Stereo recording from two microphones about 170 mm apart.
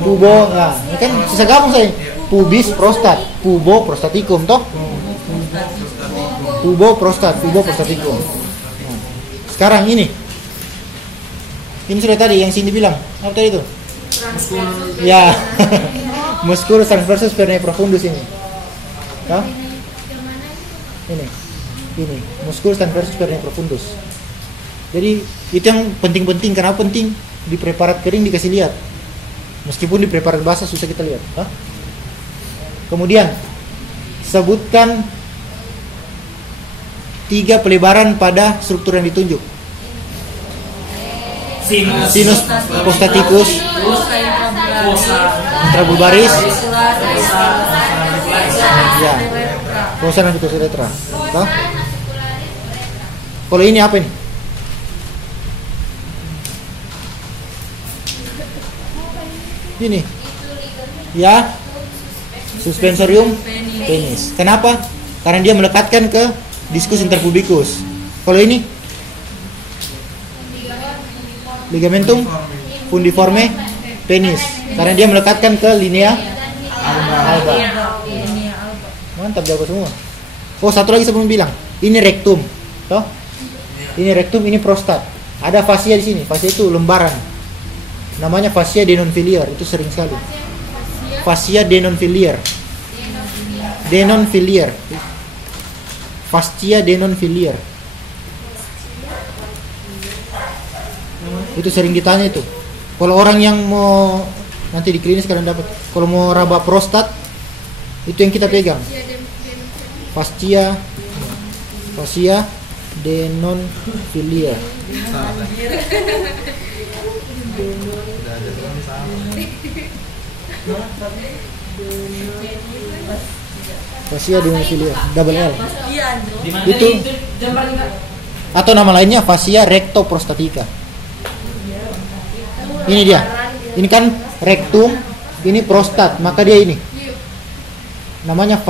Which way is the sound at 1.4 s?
40° right (ahead or behind).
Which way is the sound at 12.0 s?
45° right (ahead or behind).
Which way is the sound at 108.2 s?
40° right (ahead or behind).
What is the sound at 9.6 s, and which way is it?
Speech, 40° right (ahead or behind).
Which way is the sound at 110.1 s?
40° right (ahead or behind).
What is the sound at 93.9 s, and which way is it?
Speech, 40° right (ahead or behind).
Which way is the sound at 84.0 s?
40° right (ahead or behind).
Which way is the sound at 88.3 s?
40° right (ahead or behind).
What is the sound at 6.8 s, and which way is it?
Speech, 35° right (ahead or behind).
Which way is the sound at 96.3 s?
40° right (ahead or behind).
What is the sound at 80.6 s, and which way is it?
Speech, 40° right (ahead or behind).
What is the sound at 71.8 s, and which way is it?
Speech, 40° right (ahead or behind).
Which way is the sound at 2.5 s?
25° right (ahead or behind).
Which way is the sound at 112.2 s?
35° right (ahead or behind).